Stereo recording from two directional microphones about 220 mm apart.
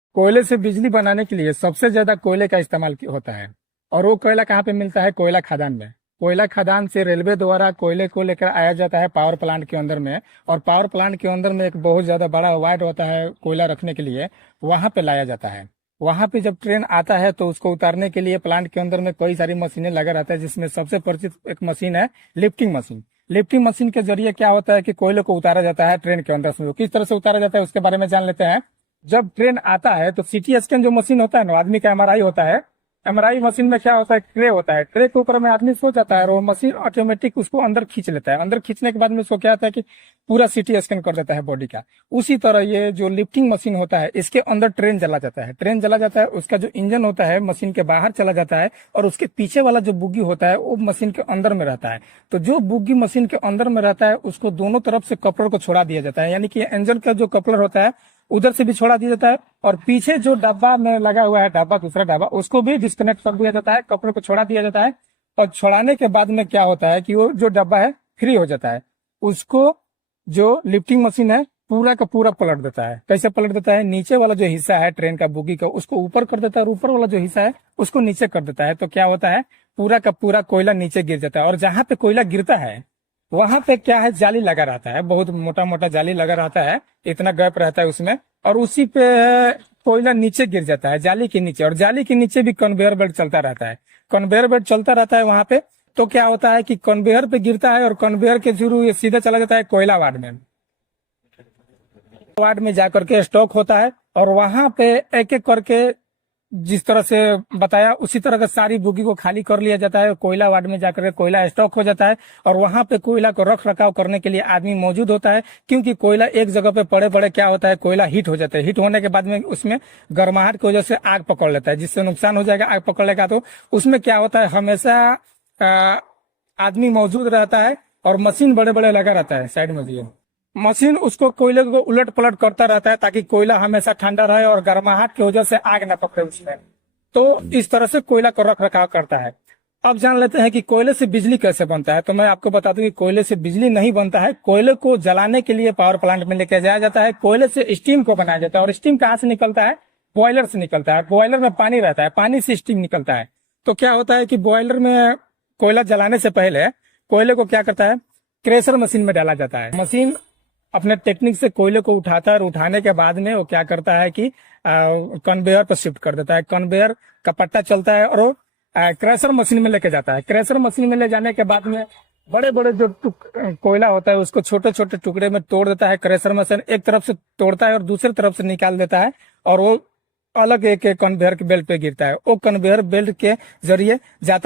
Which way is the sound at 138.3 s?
40° right (ahead or behind).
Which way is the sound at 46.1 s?
40° right (ahead or behind).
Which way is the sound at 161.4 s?
35° right (ahead or behind).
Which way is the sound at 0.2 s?
40° right (ahead or behind).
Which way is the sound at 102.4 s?
45° right (ahead or behind).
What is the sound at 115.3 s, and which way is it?
Speech, 40° right (ahead or behind).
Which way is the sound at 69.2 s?
35° right (ahead or behind).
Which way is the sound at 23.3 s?
40° right (ahead or behind).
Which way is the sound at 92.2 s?
45° right (ahead or behind).